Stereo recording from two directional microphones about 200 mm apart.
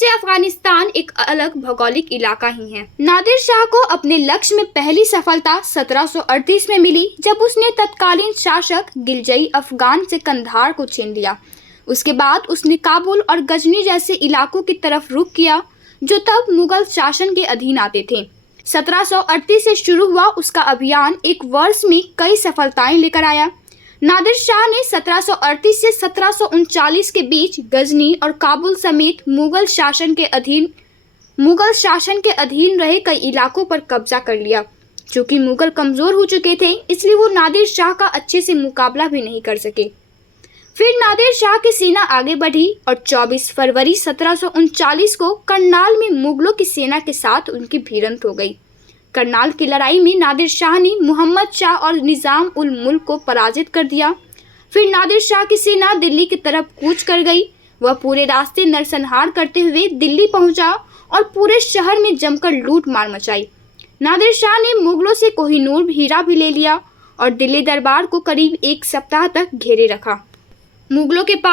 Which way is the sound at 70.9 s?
Centre (ahead or behind).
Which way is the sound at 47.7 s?
10° left (ahead or behind).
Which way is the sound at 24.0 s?
15° left (ahead or behind).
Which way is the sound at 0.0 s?
5° left (ahead or behind).